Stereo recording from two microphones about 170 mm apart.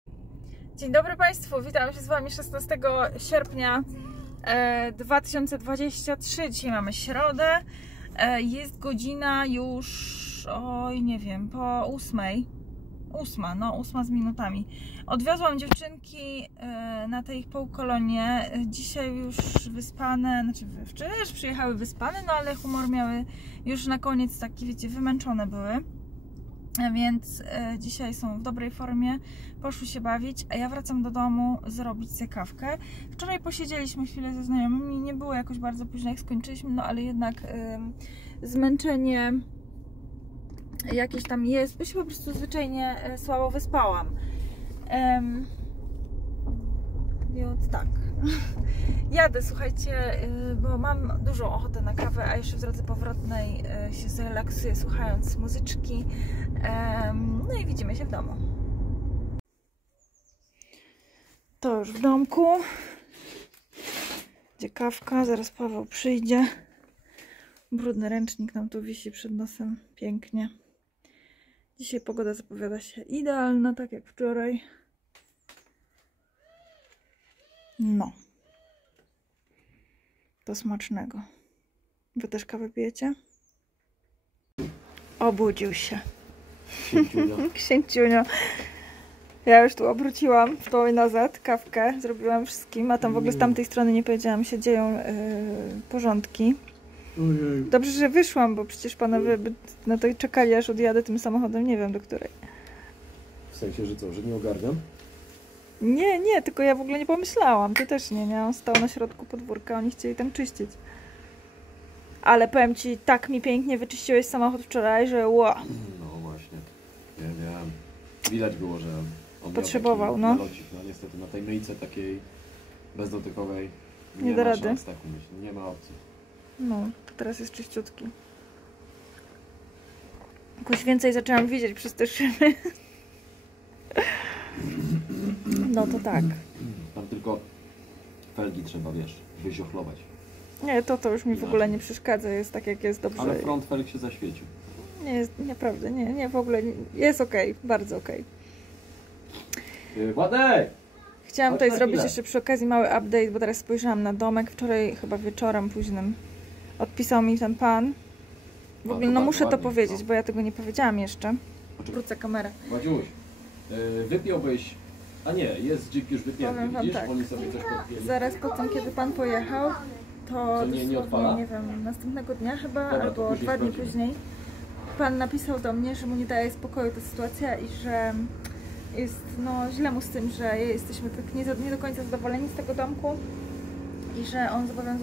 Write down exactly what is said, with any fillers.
Dzień dobry Państwu, witam się z Wami szesnastego sierpnia dwa tysiące dwudziestego trzeciego. Dzisiaj mamy środę, jest godzina już, oj nie wiem, po ósmej, ósma, no ósma z minutami. Odwiozłam dziewczynki na te ich półkolonie, dzisiaj już wyspane, znaczy wczoraj już przyjechały wyspane, no ale humor miały już na koniec taki, wiecie, wymęczone były. Więc e, dzisiaj są w dobrej formie, poszły się bawić, a ja wracam do domu zrobić sobie kawkę. Wczoraj posiedzieliśmy chwilę ze znajomymi, nie było jakoś bardzo późno jak skończyliśmy, no ale jednak e, zmęczenie jakieś tam jest, bo się po prostu zwyczajnie e, słabo wyspałam. E, więc tak, jadę, słuchajcie, bo mam dużą ochotę na kawę, a jeszcze w drodze powrotnej się zrelaksuję słuchając muzyczki. No i widzimy się w domu. To już w domku. Gdzie kawka, zaraz Paweł przyjdzie. Brudny ręcznik nam tu wisi przed nosem, pięknie. Dzisiaj pogoda zapowiada się idealna, tak jak wczoraj. No. To smacznego. Wy też kawę pijecie? Obudził się. Księciunio. Księciunio. Ja już tu obróciłam w tą i nazad kawkę. Zrobiłam wszystkim, a tam w ogóle z tamtej strony nie powiedziałam, się dzieją yy, porządki. Ojej. Dobrze, że wyszłam, bo przecież panowie by na to czekali, aż odjadę tym samochodem, nie wiem do której. W sensie, że co, że nie ogarniam? Nie, nie, tylko ja w ogóle nie pomyślałam. Ty też nie, nie? On stał na środku podwórka, oni chcieli tam czyścić. Ale powiem Ci, tak mi pięknie wyczyściłeś samochód wczoraj, że wow. No właśnie. Ja miałem... Widać było, że on potrzebował, no. Nalocik, no niestety na tej myjce takiej bezdotykowej nie, nie da rady. Szans, tak myślę. Nie ma opcji. No, to teraz jest czyściutki. Jakoś więcej zaczęłam widzieć przez te szyny. No to tak. Tam tylko felgi trzeba, wiesz, wyziochlować. Nie, to to już mi w ogóle nie przeszkadza, jest tak jak jest, dobrze. Ale front felg się zaświecił. Nie, jest, naprawdę, nie, nie, w ogóle nie, jest okej, okay, bardzo okej. Okay. Władek! Chciałam tutaj zrobić chwilę. Jeszcze przy okazji mały update, bo teraz spojrzałam na domek, wczoraj chyba wieczorem późnym odpisał mi ten pan. W ogóle, no muszę to powiedzieć, bo ja tego nie powiedziałam jeszcze. Wrócę kamerę. Władziuś, yy, wypiąłbyś... A nie, jest dżip już wypięty, widzisz? Tak. Oni sobie coś podpięli. Zaraz po tym, kiedy pan pojechał, to nie, nie, odpala? nie wiem, następnego dnia chyba, Dobra, albo dwa dni później, pan napisał do mnie, że mu nie daje spokoju ta sytuacja i że jest no, źle mu z tym, że jesteśmy tak nie, nie do końca zadowoleni z tego domku i że on zobowiązuje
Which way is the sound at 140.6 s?
Centre (ahead or behind).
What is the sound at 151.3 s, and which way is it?
A woman's voice, 5° right (ahead or behind).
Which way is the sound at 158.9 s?
5° right (ahead or behind).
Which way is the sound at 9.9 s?
Centre (ahead or behind).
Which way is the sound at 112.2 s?
5° right (ahead or behind).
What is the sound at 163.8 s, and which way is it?
Speech, 70° left (ahead or behind).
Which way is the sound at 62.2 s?
20° right (ahead or behind).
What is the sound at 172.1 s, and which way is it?
Speech, 5° left (ahead or behind).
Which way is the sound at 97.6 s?
Centre (ahead or behind).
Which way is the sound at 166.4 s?
20° left (ahead or behind).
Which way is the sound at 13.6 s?
5° left (ahead or behind).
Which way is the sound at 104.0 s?
10° left (ahead or behind).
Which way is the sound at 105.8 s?
Centre (ahead or behind).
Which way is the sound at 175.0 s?
Centre (ahead or behind).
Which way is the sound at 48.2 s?
10° left (ahead or behind).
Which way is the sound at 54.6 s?
Centre (ahead or behind).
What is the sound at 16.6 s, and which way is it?
Speech, 5° left (ahead or behind).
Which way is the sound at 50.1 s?
Centre (ahead or behind).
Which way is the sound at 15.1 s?
5° right (ahead or behind).